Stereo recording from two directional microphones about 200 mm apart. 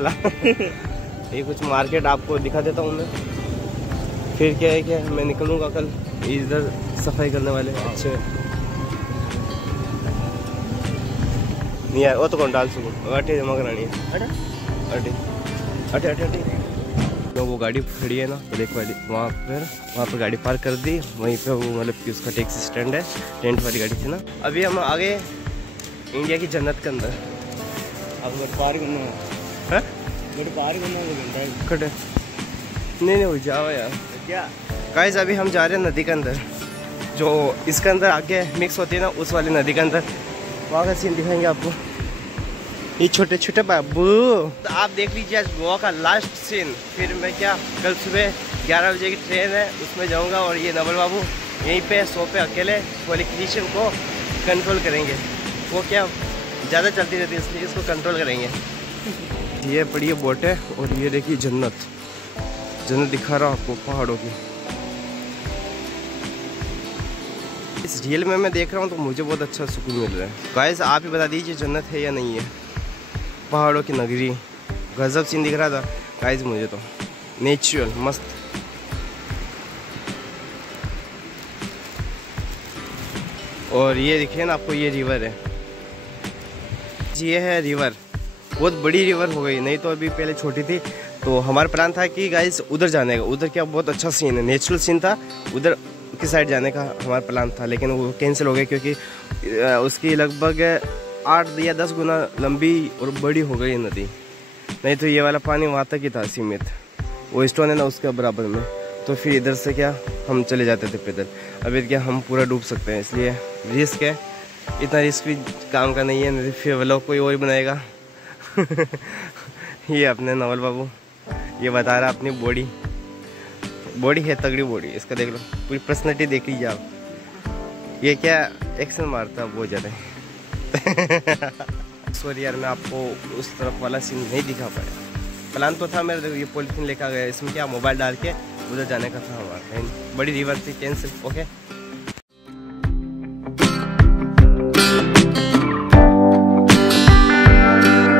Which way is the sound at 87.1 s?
Centre (ahead or behind).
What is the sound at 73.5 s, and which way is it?
Speech, 5° left (ahead or behind).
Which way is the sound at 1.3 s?
5° left (ahead or behind).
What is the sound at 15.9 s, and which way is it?
Speech, centre (ahead or behind).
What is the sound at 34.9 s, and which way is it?
Speech, centre (ahead or behind).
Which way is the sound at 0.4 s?
45° right (ahead or behind).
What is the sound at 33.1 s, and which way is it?
Speech, 15° left (ahead or behind).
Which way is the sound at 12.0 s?
Centre (ahead or behind).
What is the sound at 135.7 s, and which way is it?
Speech, 5° left (ahead or behind).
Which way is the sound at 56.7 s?
Centre (ahead or behind).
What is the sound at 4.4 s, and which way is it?
Speech, 5° left (ahead or behind).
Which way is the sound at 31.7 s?
Centre (ahead or behind).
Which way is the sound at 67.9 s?
Centre (ahead or behind).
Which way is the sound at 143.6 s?
Centre (ahead or behind).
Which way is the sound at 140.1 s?
5° right (ahead or behind).